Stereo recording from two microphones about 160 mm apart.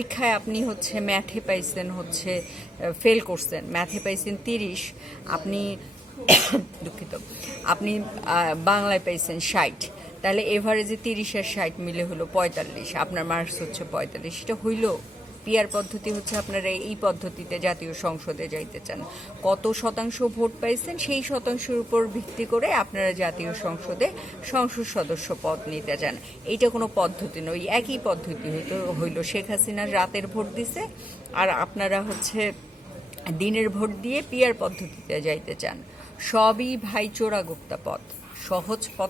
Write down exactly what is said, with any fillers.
পরীক্ষায় আপনি হচ্ছে ম্যাথে পাইছেন হচ্ছে ফেল করছেন, ম্যাথে পাইছেন তিরিশ, আপনি দুঃখিত আপনি বাংলায় পাইছেন ষাট, তাহলে এভারেজে তিরিশ আর ষাট মিলে হলো পঁয়তাল্লিশ, আপনার মার্কস হচ্ছে পঁয়তাল্লিশ। এটা হইল পিয়ার পদ্ধতি হচ্ছে আপনারা এই পদ্ধতিতে জাতীয় সংসদে যাইতে চান। কত শতাংশ ভোট পাইছেন সেই শতাংশের উপর ভিত্তি করে আপনারা জাতীয় সংসদে সংসদ সদস্য পদ নিতে চান। এইটা কোনো পদ্ধতি নয়, একই পদ্ধতি হইতো হইল শেখ হাসিনার রাতের ভোট দিছে আর আপনারা হচ্ছে দিনের ভোট দিয়ে পিয়ার পদ্ধতিতে যাইতে চান। সবই ভাইচোরা গুপ্তা পথ, সহজ পথ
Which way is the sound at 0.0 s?
5° right (ahead or behind).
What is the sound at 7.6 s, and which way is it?
A woman's voice, 5° right (ahead or behind).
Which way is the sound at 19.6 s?
5° right (ahead or behind).